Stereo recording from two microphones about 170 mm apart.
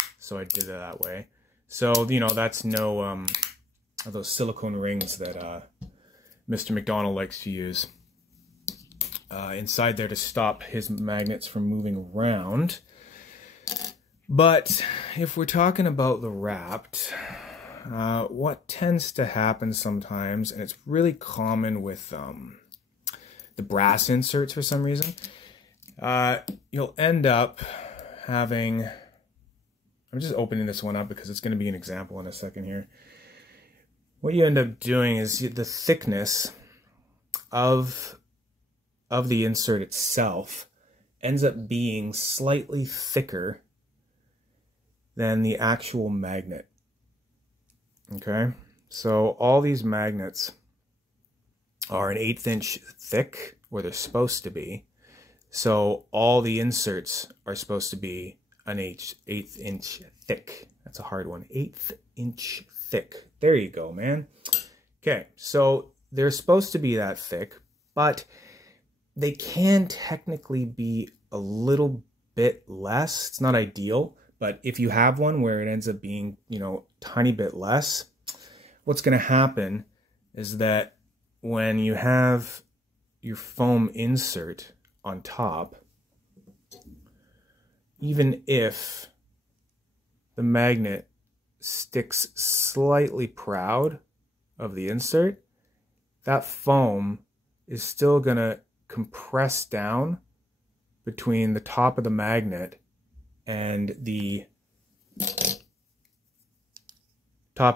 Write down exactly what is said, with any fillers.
so I did it that way. So, you know, that's no um, those silicone rings that uh, Mister McDonald likes to use uh, inside there to stop his magnets from moving around. But if we're talking about the Wrapped, uh, what tends to happen sometimes, and it's really common with um, the brass inserts for some reason, uh, you'll end up having, I'm just opening this one up because it's going to be an example in a second here. What you end up doing is the thickness of, of the insert itself ends up being slightly thicker than the actual magnet. Okay, so all these magnets are an eighth inch thick, or they're supposed to be. So all the inserts are supposed to be an eighth inch thick. That's a hard one. Eighth inch thick. There you go, man. Okay, so they're supposed to be that thick, but they can technically be a little bit less. It's not ideal. But if you have one where it ends up being, you know, tiny bit less, what's going to happen is that when you have your foam insert on top, even if the magnet sticks slightly proud of the insert, that foam is still going to compress down between the top of the magnet and the top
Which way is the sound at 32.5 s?
60° right (ahead or behind).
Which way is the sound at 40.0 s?
50° right (ahead or behind).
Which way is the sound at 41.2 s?
40° right (ahead or behind).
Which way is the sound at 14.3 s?
35° left (ahead or behind).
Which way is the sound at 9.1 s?
40° left (ahead or behind).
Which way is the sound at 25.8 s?
20° left (ahead or behind).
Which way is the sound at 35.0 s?
20° right (ahead or behind).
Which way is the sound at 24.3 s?
25° left (ahead or behind).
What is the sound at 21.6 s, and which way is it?
Speech, 45° left (ahead or behind).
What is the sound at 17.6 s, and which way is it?
Speech, 20° left (ahead or behind).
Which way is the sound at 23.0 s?
40° left (ahead or behind).